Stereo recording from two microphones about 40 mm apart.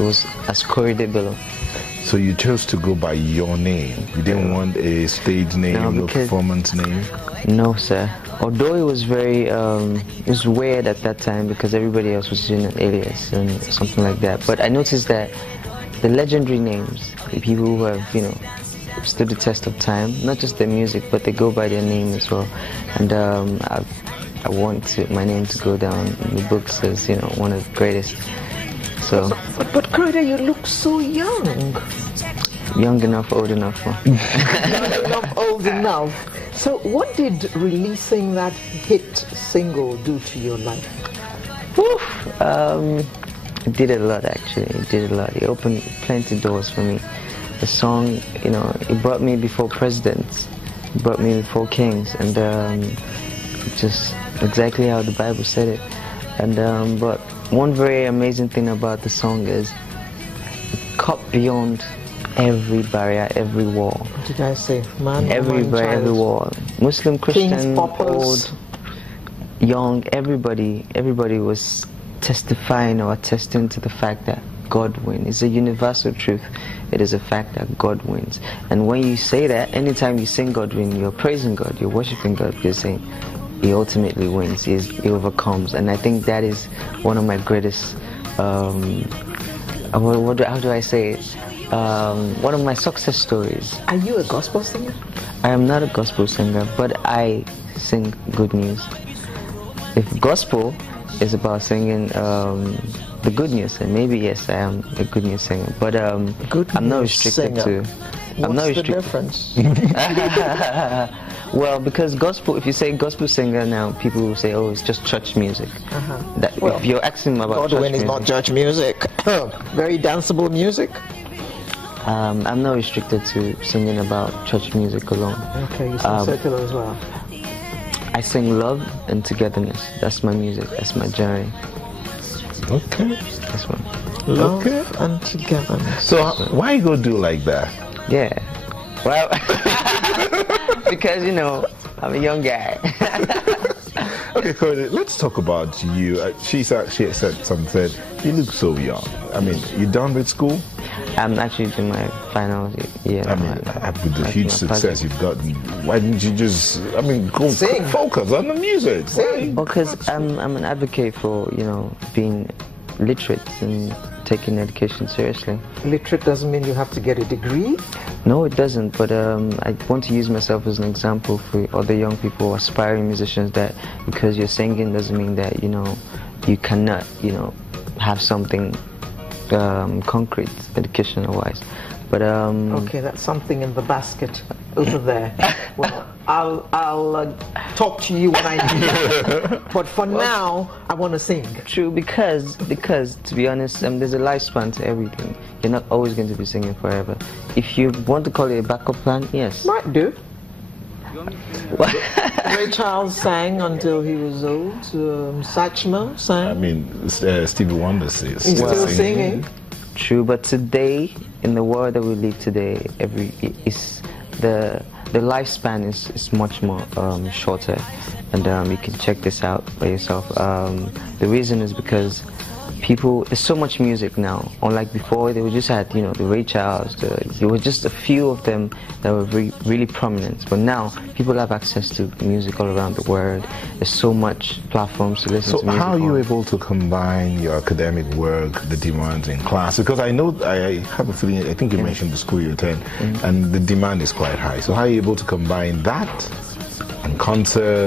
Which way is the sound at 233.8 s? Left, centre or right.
Left.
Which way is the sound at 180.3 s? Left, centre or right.
Left.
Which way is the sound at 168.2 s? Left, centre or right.
Centre.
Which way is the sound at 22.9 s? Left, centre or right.
Left.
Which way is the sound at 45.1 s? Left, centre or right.
Left.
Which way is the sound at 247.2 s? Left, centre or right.
Left.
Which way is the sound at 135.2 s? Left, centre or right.
Left.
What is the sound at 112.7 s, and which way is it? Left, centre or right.
Speech, left.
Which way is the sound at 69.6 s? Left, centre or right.
Left.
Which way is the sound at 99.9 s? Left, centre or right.
Left.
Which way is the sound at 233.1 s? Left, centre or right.
Centre.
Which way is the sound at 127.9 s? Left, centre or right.
Left.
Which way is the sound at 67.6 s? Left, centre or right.
Left.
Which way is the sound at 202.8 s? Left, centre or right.
Left.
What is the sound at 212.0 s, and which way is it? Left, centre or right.
Speech, left.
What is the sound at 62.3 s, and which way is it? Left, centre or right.
Speech, left.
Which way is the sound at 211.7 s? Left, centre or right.
Centre.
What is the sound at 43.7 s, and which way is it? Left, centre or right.
Speech, left.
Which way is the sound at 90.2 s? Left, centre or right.
Left.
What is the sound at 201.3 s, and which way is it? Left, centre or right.
Speech, left.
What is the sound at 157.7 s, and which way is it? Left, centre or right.
Speech, left.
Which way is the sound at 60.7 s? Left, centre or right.
Left.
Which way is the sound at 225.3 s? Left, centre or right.
Left.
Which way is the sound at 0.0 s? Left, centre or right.
Left.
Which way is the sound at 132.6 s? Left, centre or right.
Left.